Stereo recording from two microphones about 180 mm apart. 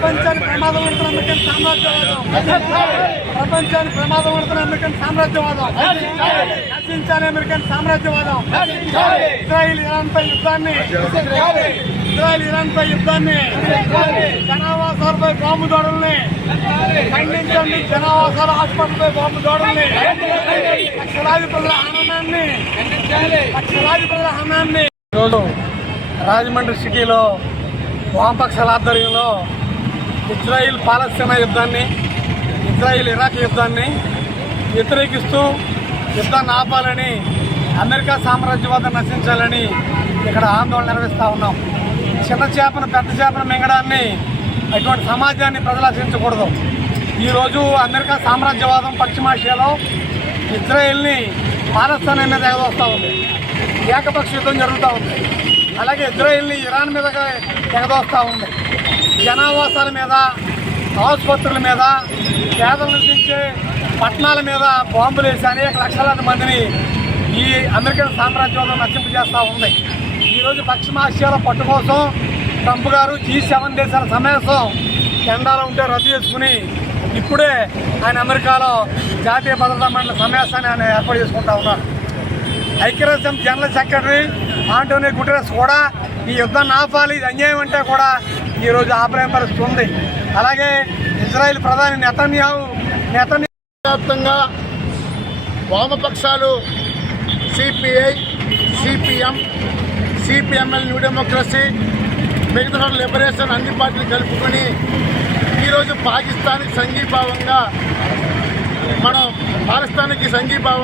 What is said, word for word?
ప్రపంచాన్ని ప్రమాదం పడుతున్న అమెరికన్ సామ్రాజ్యవాదం ప్రపంచాన్ని ప్రమాదం పడుతున్న అమెరికన్ సామ్రాజ్యవాదం నశించాలి అమెరికన్ సామ్రాజ్యవాదం ఇజ్రాయిల్ ఇరాన్ పై యుద్ధాన్ని ఇజ్రాయిల్ ఇరాన్ పై యుద్ధాన్ని జనావాసాలపై బాంబు దాడుల్ని ఖండించండి. జనావాసాల హాస్పిటల్పై బాంబు దాడుల్ని లక్షలాది ప్రజల హననాన్ని లక్షలాది ప్రజల హననాన్ని ఈరోజు రాజమండ్రి సిటీలో వామపక్షాల ఆధ్వర్యంలో ఇజ్రాయిల్ పాలస్తీనా యుద్ధాన్ని ఇజ్రాయిల్ ఇరాక్ యుద్ధాన్ని వ్యతిరేకిస్తూ యుద్ధాన్ని ఆపాలని అమెరికా సామ్రాజ్యవాదం నశించాలని ఇక్కడ ఆందోళన నిర్వహిస్తూ ఉన్నాం. చిన్న చేపను పెద్ద చేపను మింగడాన్ని అటువంటి సమాజాన్ని ప్రజలు ఆశించకూడదు. ఈరోజు అమెరికా సామ్రాజ్యవాదం పశ్చిమాసియాలో ఇజ్రాయిల్ని పాలస్తీనా మీద ఎగదోస్తూ ఉంది. ఏకపక్ష యుద్ధం జరుగుతూ ఉంది. అలాగే ఇజ్రాయిల్ని ఇరాన్ మీద ఎగదోస్తూ ఉంది. జనావాసాల మీద, ఆసుపత్రుల మీద, పేదలు నివసించే పట్టణాల మీద బాంబులు వేసి అనేక లక్షలాది మందిని ఈ అమెరికన్ సామ్రాజ్యవాదం నశింపజేస్తూ ఉంది. ఈరోజు పశ్చిమాసియాల పట్టు కోసం ట్రంప్ గారు జీ సెవెన్ దేశాల సమావేశం కెనడాలో ఉంటే రద్దు చేసుకుని ఇప్పుడే ఆయన అమెరికాలో జాతీయ భద్రతా మండలి సమావేశాన్ని ఆయన ఏర్పాటు చేసుకుంటా ఉన్నారు. ఐక్యరాజ్యం జనరల్ సెక్రటరీ ఆంటోనియో గుటెరస్ కూడా ఈ యుద్ధాన్ని ఆపాలి, ఇది అన్యాయం అంటే కూడా ఈరోజు ఆపలేని పరిస్థితి ఉంది. అలాగే ఇజ్రాయిల్ ప్రధాని నెతన్యాహు నెతన్యాహు వ్యాప్తంగా వామపక్షాలు CPI, CPM, CPML, new democracy, మిగతా లిబరేషన్ అన్ని పార్టీలు కలుపుకొని ఈరోజు పాకిస్తాన్కి సంఘీభావంగా మనం పాకిస్తాన్కి సంఘీభావం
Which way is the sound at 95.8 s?
5° left (ahead or behind).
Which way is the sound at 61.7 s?
Centre (ahead or behind).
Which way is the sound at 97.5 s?
10° left (ahead or behind).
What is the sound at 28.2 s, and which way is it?
Speech, 5° left (ahead or behind).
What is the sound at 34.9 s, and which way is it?
Speech, 5° left (ahead or behind).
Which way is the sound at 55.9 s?
5° left (ahead or behind).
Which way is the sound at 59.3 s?
5° left (ahead or behind).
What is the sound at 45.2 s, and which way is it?
Speech, centre (ahead or behind).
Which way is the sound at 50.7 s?
Centre (ahead or behind).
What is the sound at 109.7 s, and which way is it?
Speech, 10° left (ahead or behind).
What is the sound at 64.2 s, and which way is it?
Speech, centre (ahead or behind).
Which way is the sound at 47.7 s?
Centre (ahead or behind).